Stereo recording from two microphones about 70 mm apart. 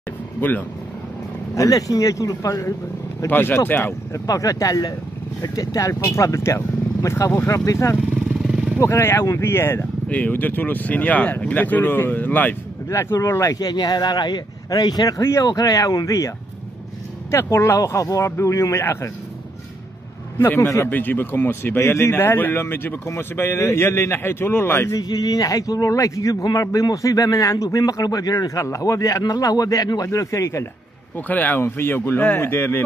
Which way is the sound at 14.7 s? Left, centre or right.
Left.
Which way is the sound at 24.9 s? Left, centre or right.
Left.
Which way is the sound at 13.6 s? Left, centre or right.
Left.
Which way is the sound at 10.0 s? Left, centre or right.
Left.